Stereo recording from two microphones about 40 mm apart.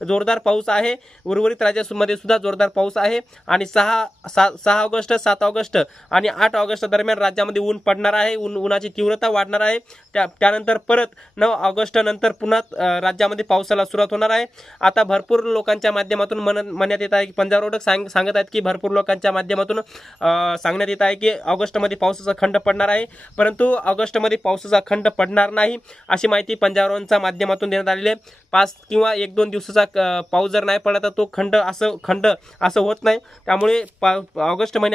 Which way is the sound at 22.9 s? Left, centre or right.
Left.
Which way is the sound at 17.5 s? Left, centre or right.
Centre.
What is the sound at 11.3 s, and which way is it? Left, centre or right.
Speech, centre.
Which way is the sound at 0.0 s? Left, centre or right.
Centre.